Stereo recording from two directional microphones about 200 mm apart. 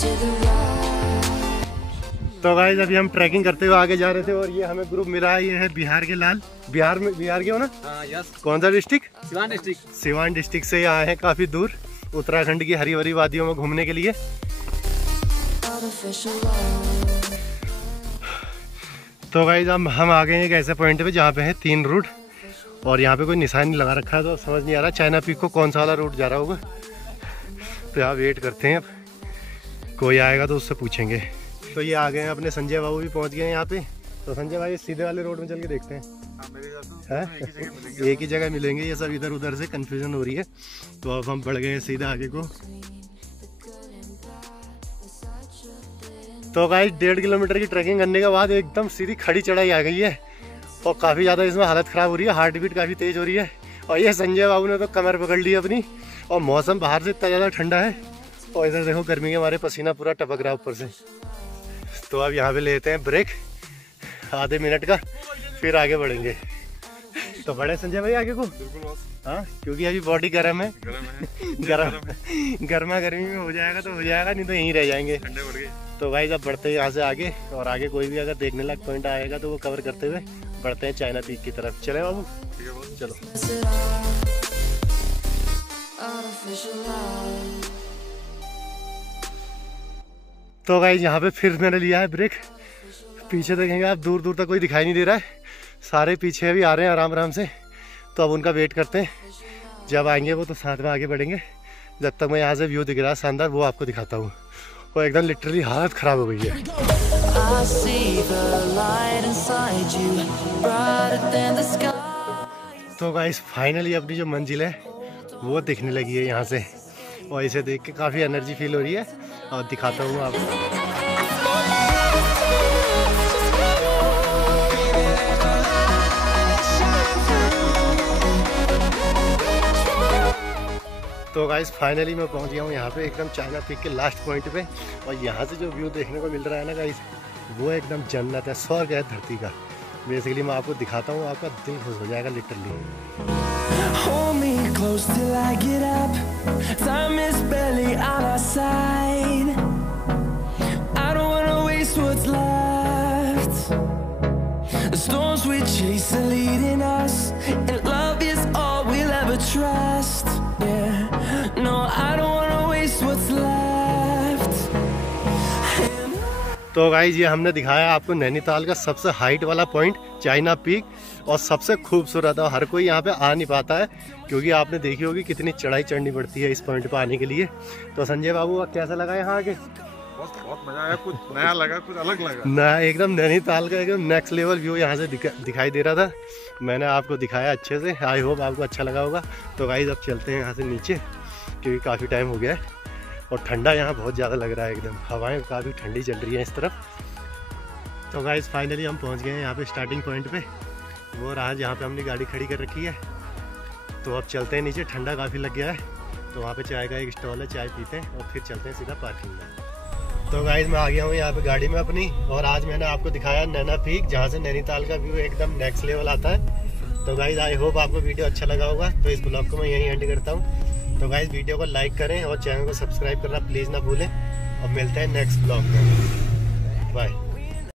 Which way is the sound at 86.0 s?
Centre (ahead or behind).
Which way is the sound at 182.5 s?
5° left (ahead or behind).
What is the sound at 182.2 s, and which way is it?
Speech, 15° right (ahead or behind).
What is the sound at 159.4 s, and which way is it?
Music, centre (ahead or behind).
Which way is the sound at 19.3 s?
5° right (ahead or behind).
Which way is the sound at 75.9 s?
5° left (ahead or behind).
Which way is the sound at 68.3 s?
Centre (ahead or behind).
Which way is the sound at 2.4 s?
5° left (ahead or behind).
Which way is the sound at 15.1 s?
Centre (ahead or behind).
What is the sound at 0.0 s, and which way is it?
Music, centre (ahead or behind).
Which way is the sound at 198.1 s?
5° left (ahead or behind).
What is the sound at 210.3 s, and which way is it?
Speech, centre (ahead or behind).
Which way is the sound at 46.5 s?
Centre (ahead or behind).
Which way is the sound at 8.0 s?
25° right (ahead or behind).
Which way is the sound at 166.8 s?
Centre (ahead or behind).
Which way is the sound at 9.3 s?
20° right (ahead or behind).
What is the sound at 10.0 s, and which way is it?
Speech, 5° left (ahead or behind).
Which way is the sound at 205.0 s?
5° left (ahead or behind).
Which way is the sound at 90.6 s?
5° left (ahead or behind).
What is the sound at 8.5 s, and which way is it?
Speech, centre (ahead or behind).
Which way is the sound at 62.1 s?
Centre (ahead or behind).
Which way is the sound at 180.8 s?
15° right (ahead or behind).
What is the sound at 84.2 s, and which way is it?
Music, centre (ahead or behind).